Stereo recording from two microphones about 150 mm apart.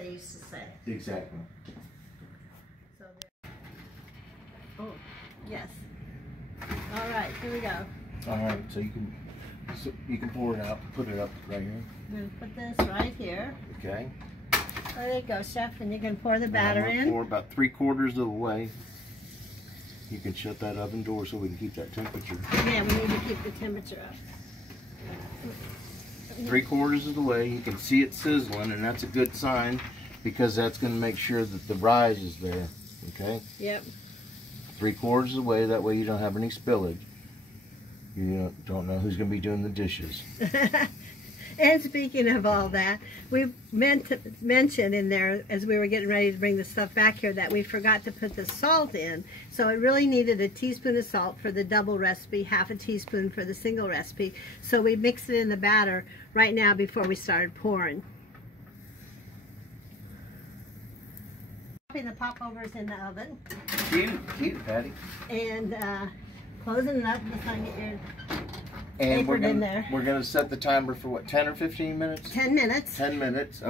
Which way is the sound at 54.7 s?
75° left (ahead or behind).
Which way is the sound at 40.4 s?
60° left (ahead or behind).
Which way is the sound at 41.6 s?
80° left.